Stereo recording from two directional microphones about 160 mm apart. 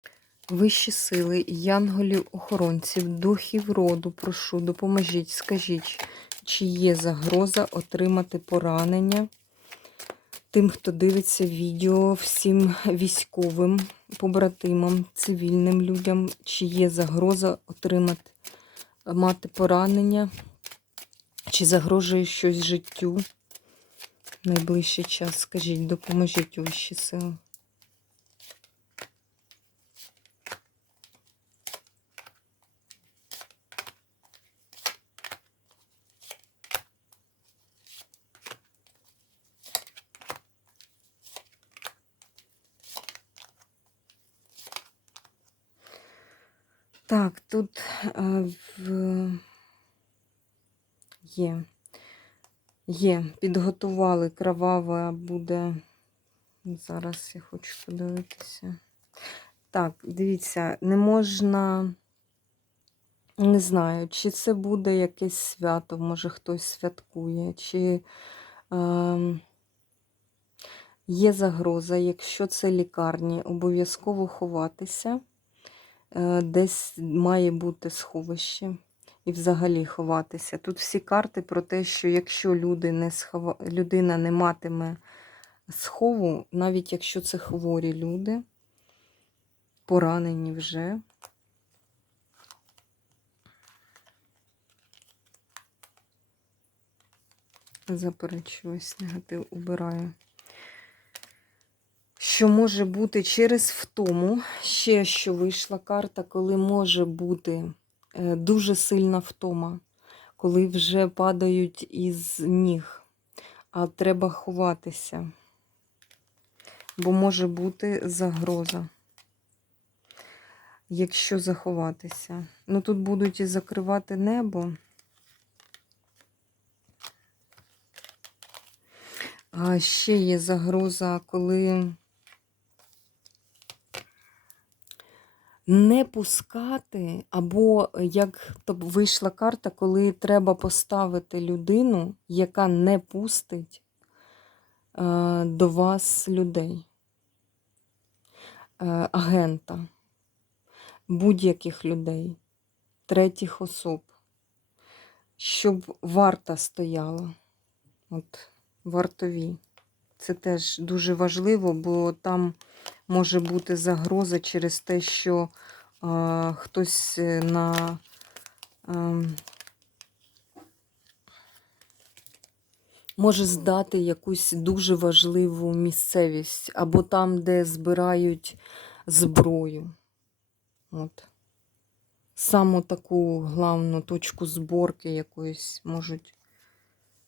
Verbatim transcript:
Вищі сили, янголів-охоронців, духів роду, прошу, допоможіть, скажіть, чи є загроза отримати поранення тим, хто дивиться відео, всім військовим, побратимам, цивільним людям, чи є загроза отримати, мати поранення, чи загрожує щось життю в найближчий час. Скажіть, допоможіть, вищі сили. Так, тут е, в... є, є, підготували, кроваве буде, зараз я хочу подивитися. Так, дивіться, не можна, не знаю, чи це буде якесь свято, може хтось святкує, чи е, є загроза, якщо це лікарні, обов'язково ховатися. Десь має бути сховище і взагалі ховатися. Тут всі карти про те, що якщо люди не схова... людина не матиме схову, навіть якщо це хворі люди, поранені вже, заперечуюсь, негатив убираю. Що може бути через втому, ще що вийшла карта, коли може бути дуже сильна втома, коли вже падають із ніг, а треба ховатися, бо може бути загроза, якщо заховатися. Ну тут будуть і закривати небо. А ще є загроза, коли не пускати, або, як то вийшла карта, коли треба поставити людину, яка не пустить е, до вас людей, е, агента, будь-яких людей, третіх особ, щоб варта стояла, от, вартові. Це теж дуже важливо, бо там може бути загроза через те, що е, хтось на е, може здати якусь дуже важливу місцевість, або там, де збирають зброю. От. Саму таку головну точку зборки якоїсь можуть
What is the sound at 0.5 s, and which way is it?
Speech, 15° left (ahead or behind).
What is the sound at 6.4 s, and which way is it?
Speech, 35° left (ahead or behind).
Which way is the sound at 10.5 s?
40° left (ahead or behind).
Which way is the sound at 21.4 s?
45° left (ahead or behind).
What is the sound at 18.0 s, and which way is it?
Crumpling, 15° left (ahead or behind).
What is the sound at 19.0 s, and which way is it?
Speech, 25° left (ahead or behind).